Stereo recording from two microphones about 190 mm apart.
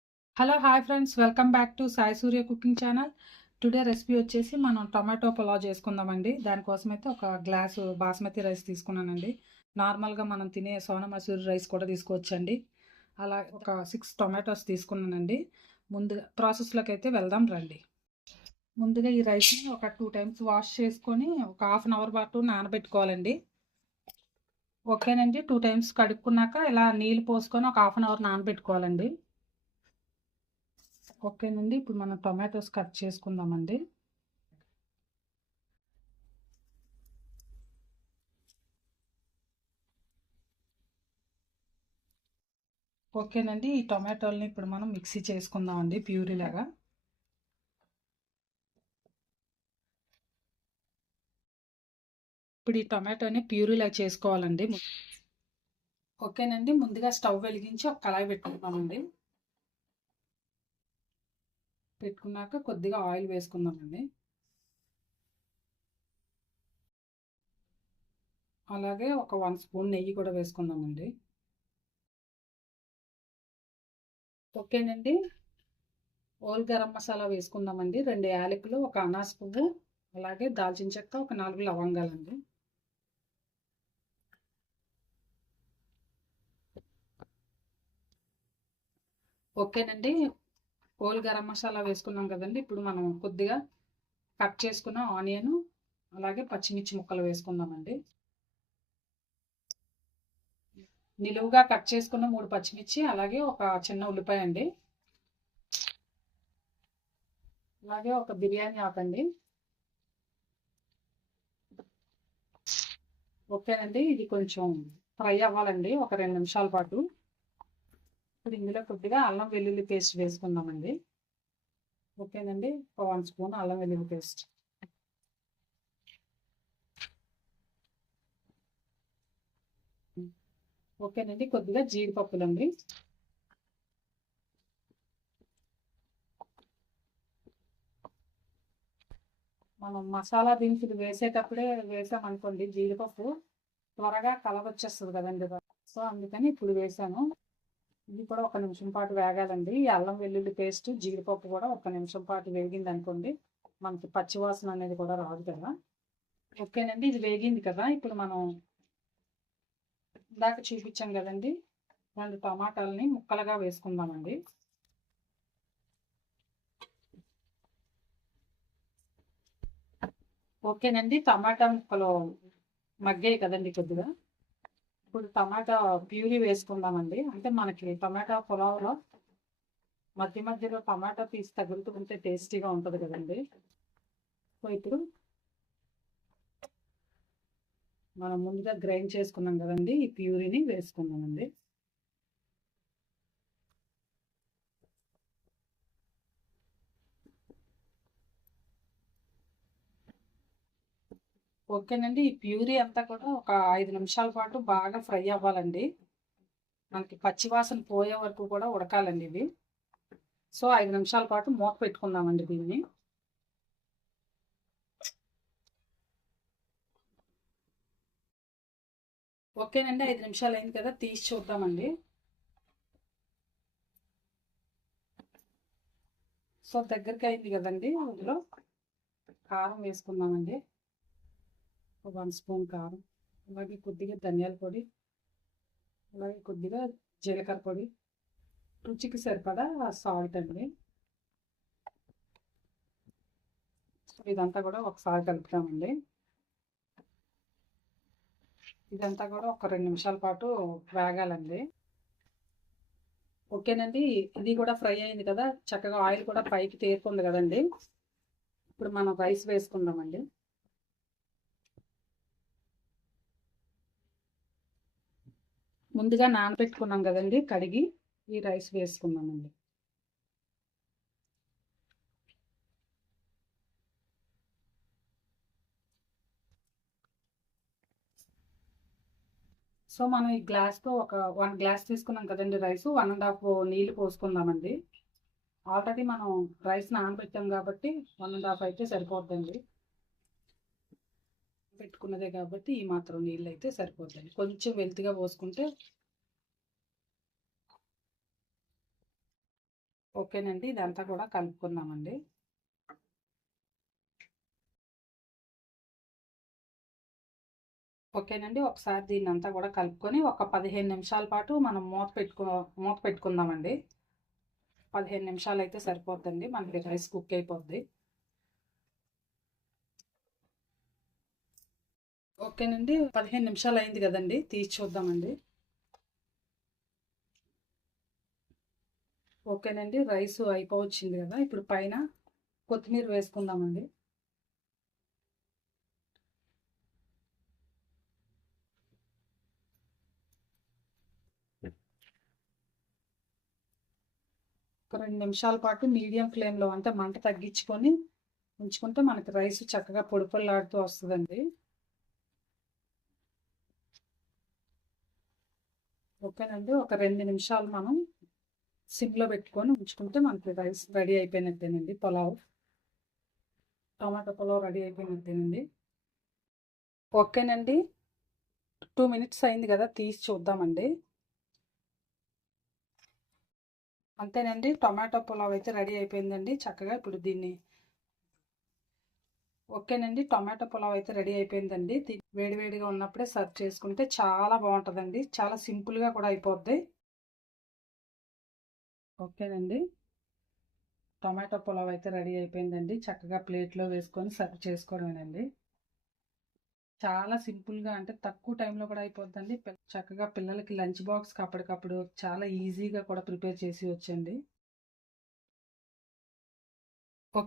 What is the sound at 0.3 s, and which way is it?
Speech, 40° right (ahead or behind).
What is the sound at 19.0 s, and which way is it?
Speech, 40° right (ahead or behind).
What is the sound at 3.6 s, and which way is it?
Speech, 35° right (ahead or behind).